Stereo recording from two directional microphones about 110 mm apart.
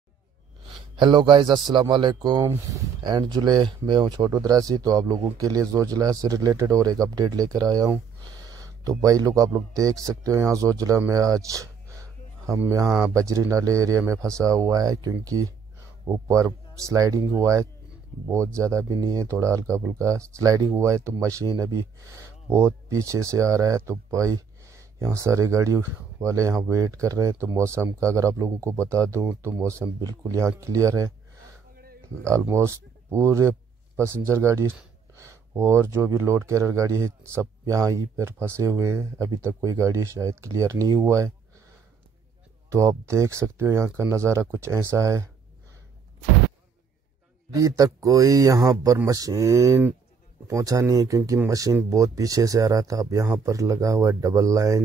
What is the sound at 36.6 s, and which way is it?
Speech, 30° right (ahead or behind).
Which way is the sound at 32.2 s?
25° right (ahead or behind).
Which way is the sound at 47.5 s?
30° right (ahead or behind).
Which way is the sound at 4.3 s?
30° right (ahead or behind).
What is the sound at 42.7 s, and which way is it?
Speech, 25° right (ahead or behind).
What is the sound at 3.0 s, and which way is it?
Speech, 40° right (ahead or behind).